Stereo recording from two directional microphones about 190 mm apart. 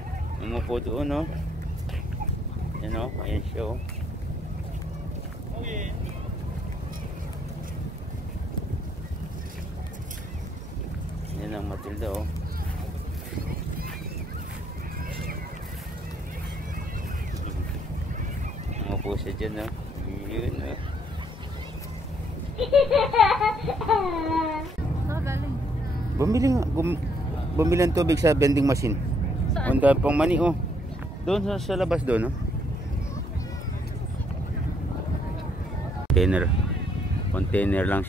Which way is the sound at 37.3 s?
10° left (ahead or behind).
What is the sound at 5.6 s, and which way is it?
Speech, 40° right (ahead or behind).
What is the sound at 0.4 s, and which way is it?
Speech, centre (ahead or behind).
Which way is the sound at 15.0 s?
50° right (ahead or behind).